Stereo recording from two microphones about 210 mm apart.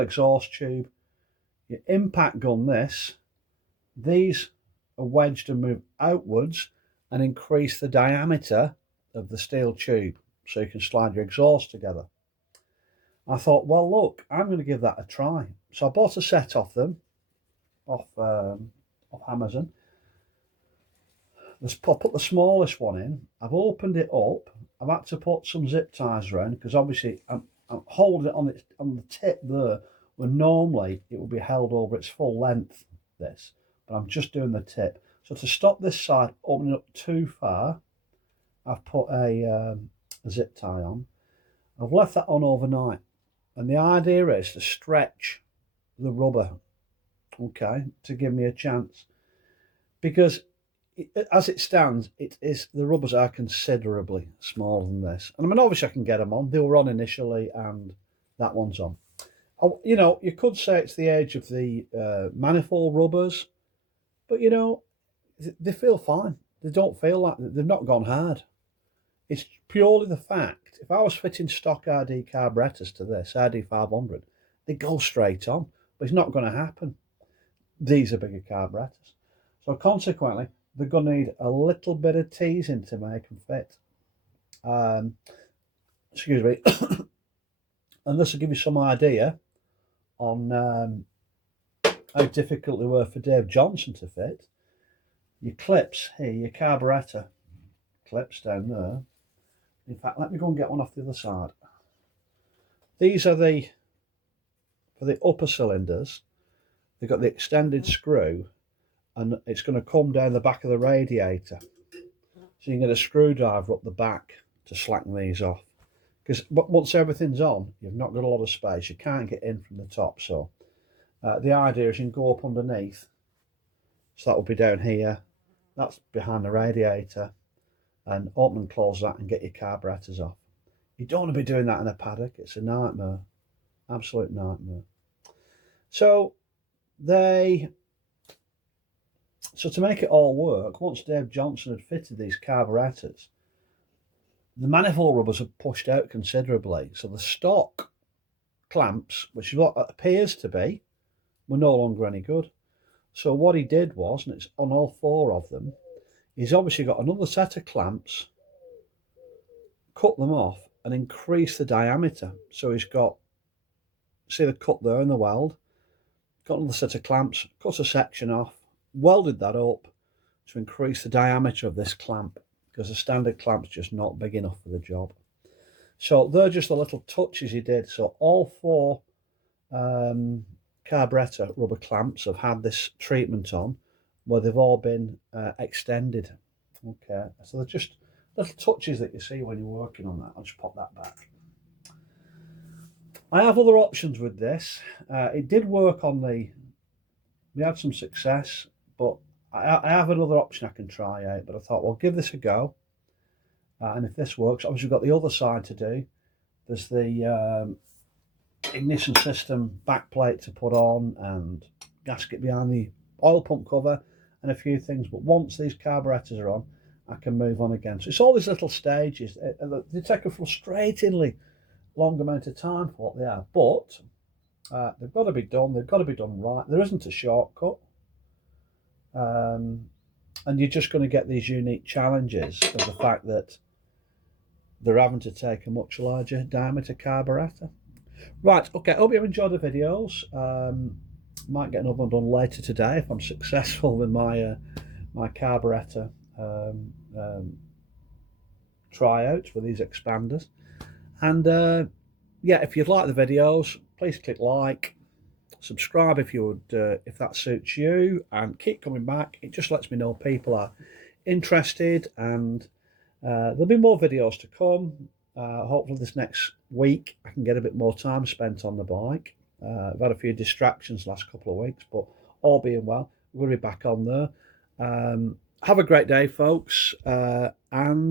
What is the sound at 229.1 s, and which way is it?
Speech, 45° right (ahead or behind).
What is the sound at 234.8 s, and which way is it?
Speech, 50° right (ahead or behind).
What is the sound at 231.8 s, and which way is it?
Speech, 45° right (ahead or behind).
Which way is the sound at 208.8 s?
30° right (ahead or behind).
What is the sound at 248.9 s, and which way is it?
Speech, 50° right (ahead or behind).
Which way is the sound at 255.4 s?
50° right (ahead or behind).